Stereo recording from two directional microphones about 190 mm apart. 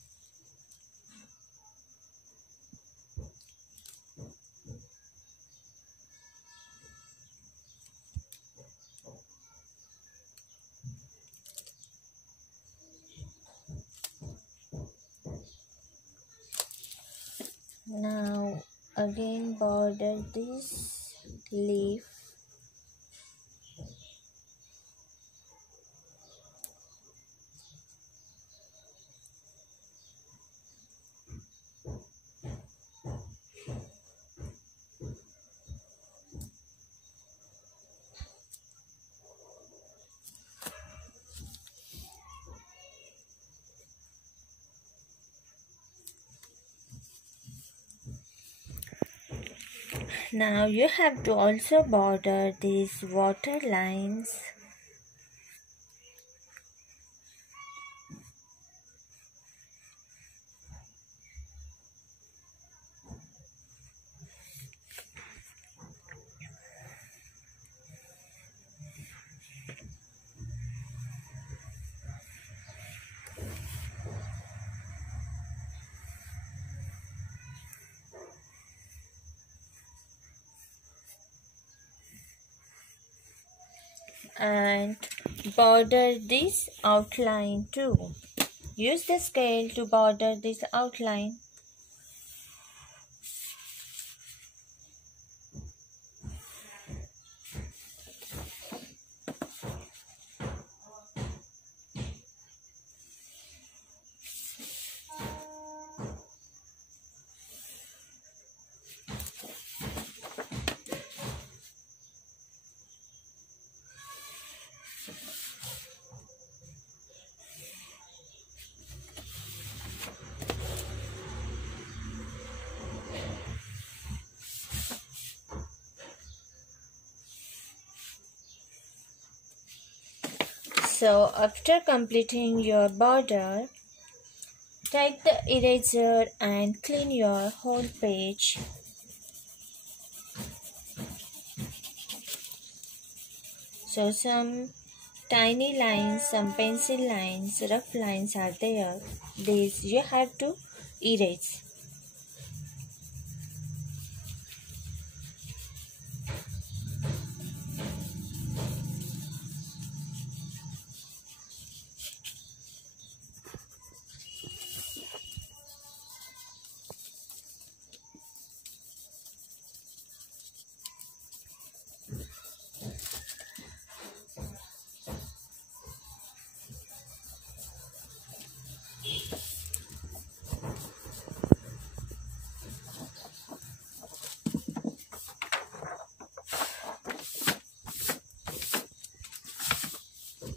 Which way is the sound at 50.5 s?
70° left (ahead or behind).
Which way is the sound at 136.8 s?
55° left (ahead or behind).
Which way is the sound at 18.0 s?
50° left (ahead or behind).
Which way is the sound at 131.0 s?
45° left (ahead or behind).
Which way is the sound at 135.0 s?
55° left (ahead or behind).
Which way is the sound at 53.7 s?
60° left (ahead or behind).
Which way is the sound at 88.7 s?
45° left (ahead or behind).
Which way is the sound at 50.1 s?
70° left (ahead or behind).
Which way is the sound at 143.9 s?
50° left (ahead or behind).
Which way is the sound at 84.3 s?
65° left (ahead or behind).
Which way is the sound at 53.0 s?
45° left (ahead or behind).